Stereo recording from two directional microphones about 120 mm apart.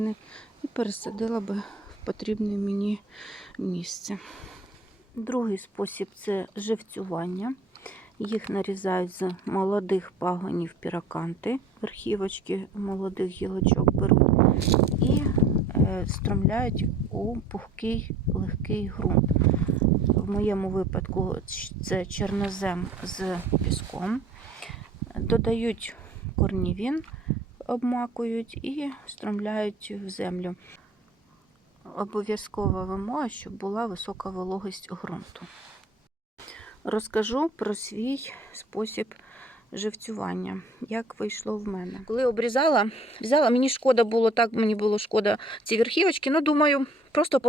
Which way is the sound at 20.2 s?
15° left (ahead or behind).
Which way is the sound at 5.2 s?
15° left (ahead or behind).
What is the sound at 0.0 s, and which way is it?
Speech, 15° left (ahead or behind).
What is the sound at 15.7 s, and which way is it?
Speech, 15° left (ahead or behind).